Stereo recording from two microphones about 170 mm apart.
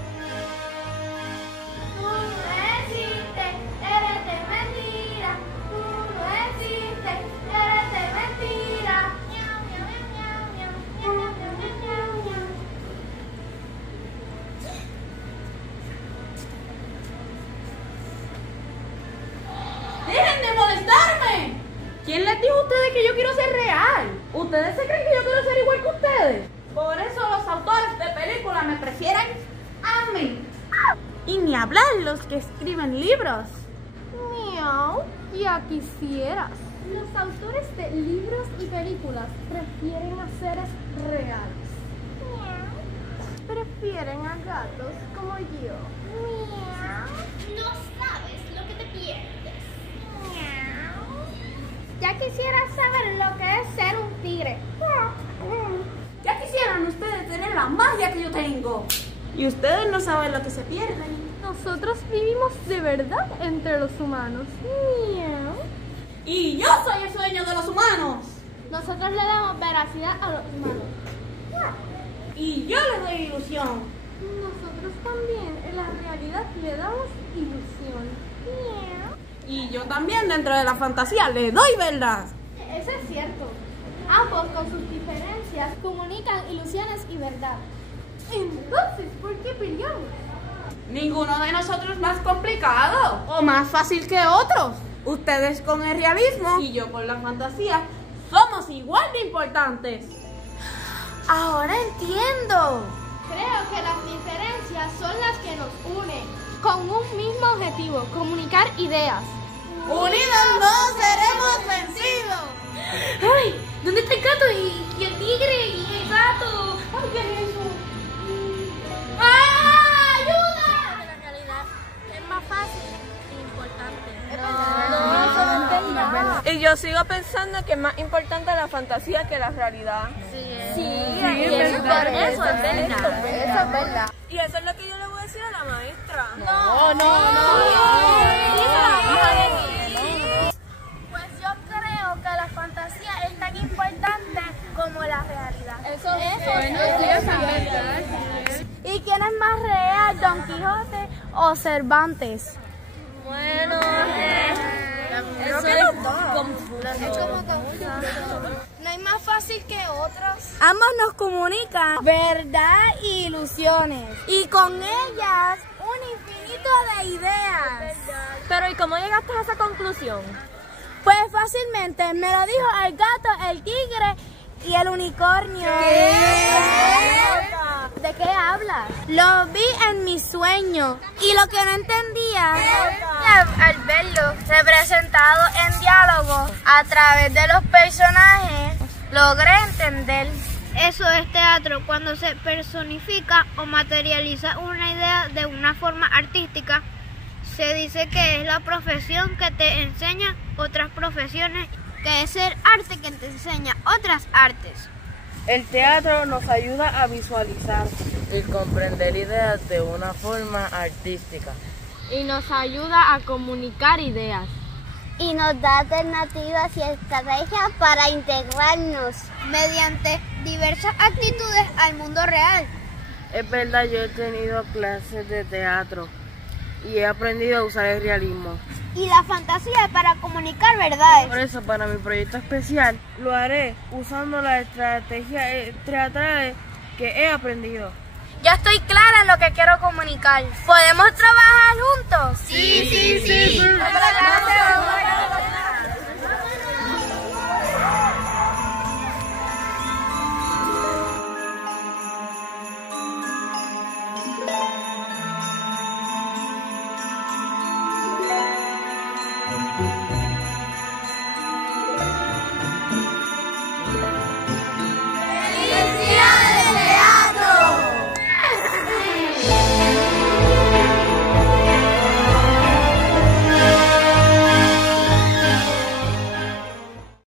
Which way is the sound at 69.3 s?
30° left (ahead or behind).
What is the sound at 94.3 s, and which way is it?
A woman's voice, 5° right (ahead or behind).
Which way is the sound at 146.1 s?
25° right (ahead or behind).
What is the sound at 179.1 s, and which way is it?
Speech, 20° left (ahead or behind).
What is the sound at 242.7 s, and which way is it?
Music, 90° left.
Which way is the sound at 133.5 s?
20° left (ahead or behind).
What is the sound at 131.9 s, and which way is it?
A woman's voice, centre (ahead or behind).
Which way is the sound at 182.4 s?
15° left (ahead or behind).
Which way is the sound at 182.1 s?
10° right (ahead or behind).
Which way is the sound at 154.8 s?
85° right.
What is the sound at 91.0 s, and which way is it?
A woman's voice, 5° left (ahead or behind).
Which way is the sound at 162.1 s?
40° left (ahead or behind).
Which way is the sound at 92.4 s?
5° left (ahead or behind).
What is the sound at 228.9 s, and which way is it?
Speech, 25° left (ahead or behind).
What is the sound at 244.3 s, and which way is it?
Speech, 5° right (ahead or behind).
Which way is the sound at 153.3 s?
15° right (ahead or behind).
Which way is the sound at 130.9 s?
15° left (ahead or behind).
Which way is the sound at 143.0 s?
Centre (ahead or behind).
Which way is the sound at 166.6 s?
20° right (ahead or behind).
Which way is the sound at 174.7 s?
10° left (ahead or behind).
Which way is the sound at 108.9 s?
20° left (ahead or behind).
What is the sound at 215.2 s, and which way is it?
A child's voice, 10° left (ahead or behind).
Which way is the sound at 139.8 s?
50° left (ahead or behind).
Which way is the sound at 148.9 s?
20° right (ahead or behind).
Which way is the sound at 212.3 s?
25° left (ahead or behind).